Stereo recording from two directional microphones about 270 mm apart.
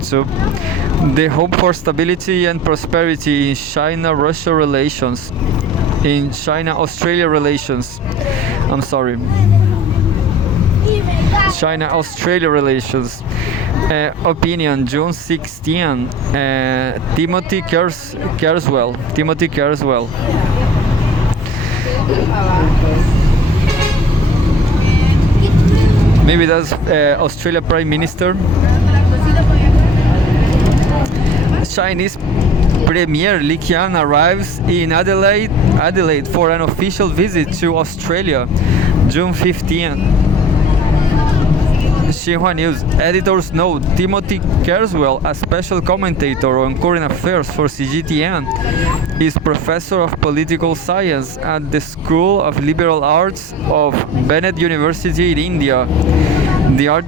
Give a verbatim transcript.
The hope for stability and prosperity in China-Russia relations, in China-Australia relations, I'm sorry, China-Australia relations. Uh, opinion, June sixteenth, uh, Timothy cares, cares well, Timothy cares well. Maybe that's uh, Australia Prime Minister. Chinese Premier Li Qiang arrives in Adelaide, Adelaide for an official visit to Australia, June fifteenth. Xinhua News editors note Timothy Carswell, a special commentator on current affairs for C G T N, is professor of political science at the School of Liberal Arts of Bennett University in India. The article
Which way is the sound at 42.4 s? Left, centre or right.
Right.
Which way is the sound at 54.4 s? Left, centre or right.
Right.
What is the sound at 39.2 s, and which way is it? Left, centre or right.
Speech, right.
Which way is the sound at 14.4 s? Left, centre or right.
Right.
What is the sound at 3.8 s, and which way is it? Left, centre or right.
Speech, right.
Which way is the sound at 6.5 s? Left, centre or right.
Right.